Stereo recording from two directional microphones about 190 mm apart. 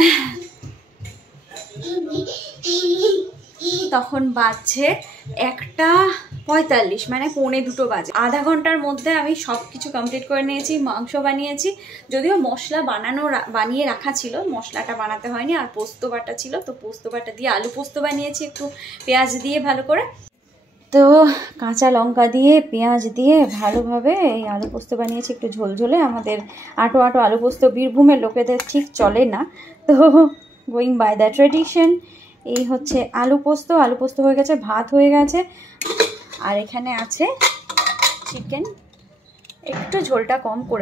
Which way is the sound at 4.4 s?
5° left (ahead or behind).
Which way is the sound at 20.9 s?
15° right (ahead or behind).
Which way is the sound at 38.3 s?
15° right (ahead or behind).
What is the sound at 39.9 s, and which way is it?
Speech, 15° right (ahead or behind).